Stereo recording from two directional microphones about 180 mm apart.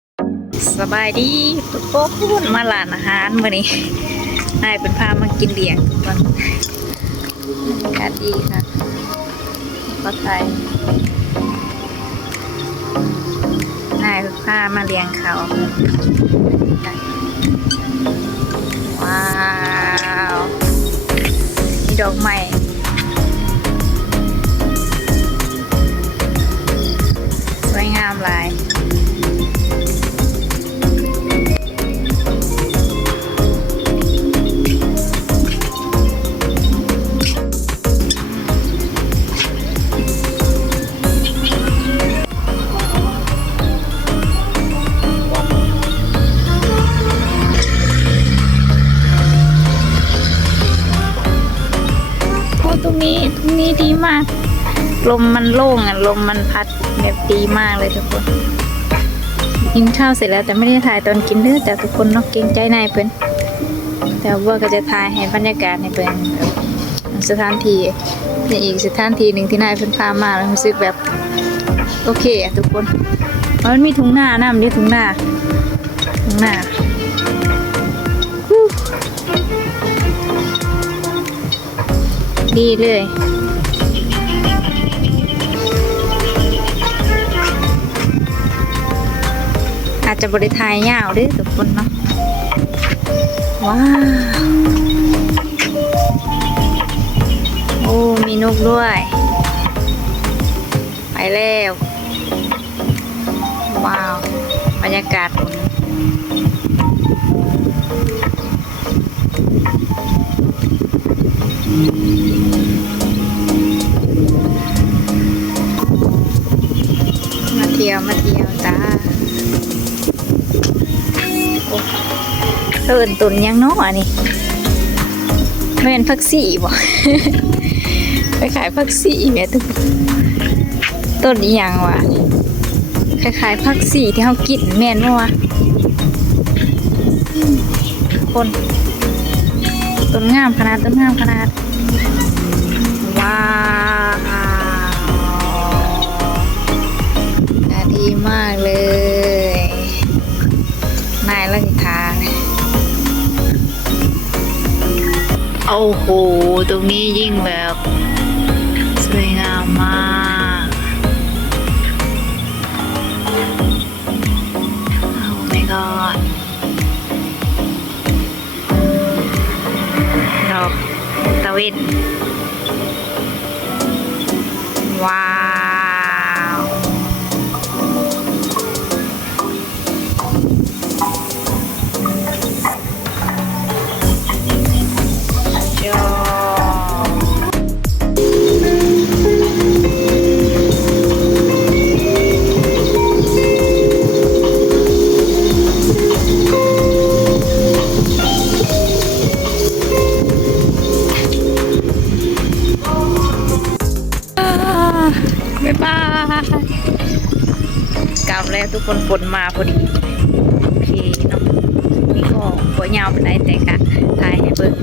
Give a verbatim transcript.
สบายดีทุกคนมาร้านอาหารวันนี้นายเป็นพามากินเลี้ยงทุกคนบรรยากาศดีค่ะปลอดภัยนายเป็นพามาเลี้ยงเขาว้าวมีดอกไม้สวยงามหลายตรงนี้ตรงนี้ดีมากลมมันโล่งอ่ะลมมันพัดแบบดีมากเลยทุกคนกินข้าวเสร็จแล้วแต่ไม่ได้ถ่ายตอนกินเด้อแต่ทุกคนนอกเกรงใจนายเพิ่นแต่ว่าก็จะถ่ายให้บรรยากาศให้เพิ่นสถานที่เป็นอีกสถานที่หนึ่งที่นายเพิ่นพามาแล้วรู้สึกแบบโอเคอ่ะทุกคนมันมีทุ่งนาน้ำนี่ทุ่งนาทุ่งนาดีเลยอาจจะบริทายยาวด้วยทุกคนเนาะว้าวโอ้มีนกด้วยไปแล้วว้าวบรรยากาศมาเที่ยวมาเที่ยวจ้าเอิญตุนยังเนาะอันนี้แม่นผักสีบ่ไปขายผักสีแม่ทุกต้นอีหยังวะคล้ายๆผักสีที่เขากินแม่นบ่วะคนต้นงามขนาดต้นงามขนาดว้าวดีมากเลยนายลังทาโอ้โหตรงนี้ยิ่งแบบสวยงามมากโอ้ my god ดอกตะเวนว้าวโยบ๊ายบายกลับแล้วทุกคนฝนมาพอดีโอเคเนาะนี่ก็หัวยาวไปไหนแต่กะถ่ายให้เบิ่ง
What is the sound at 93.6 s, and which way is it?
Speech, centre (ahead or behind).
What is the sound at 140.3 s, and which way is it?
Speech, 10° right (ahead or behind).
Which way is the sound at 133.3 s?
10° right (ahead or behind).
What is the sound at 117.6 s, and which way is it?
Music, 5° right (ahead or behind).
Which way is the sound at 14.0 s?
10° right (ahead or behind).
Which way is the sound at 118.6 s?
5° right (ahead or behind).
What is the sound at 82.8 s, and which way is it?
Speech, 10° right (ahead or behind).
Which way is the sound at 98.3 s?
5° right (ahead or behind).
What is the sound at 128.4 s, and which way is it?
A woman's voice, centre (ahead or behind).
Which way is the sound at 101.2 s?
5° right (ahead or behind).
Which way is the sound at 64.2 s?
15° right (ahead or behind).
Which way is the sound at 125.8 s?
10° right (ahead or behind).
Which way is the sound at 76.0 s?
Centre (ahead or behind).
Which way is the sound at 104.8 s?
5° right (ahead or behind).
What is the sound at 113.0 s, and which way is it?
Music, centre (ahead or behind).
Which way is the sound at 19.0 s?
10° right (ahead or behind).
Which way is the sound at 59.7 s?
10° right (ahead or behind).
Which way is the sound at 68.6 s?
5° right (ahead or behind).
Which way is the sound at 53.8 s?
5° right (ahead or behind).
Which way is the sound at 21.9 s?
15° right (ahead or behind).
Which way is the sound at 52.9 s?
5° right (ahead or behind).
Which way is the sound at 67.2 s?
10° right (ahead or behind).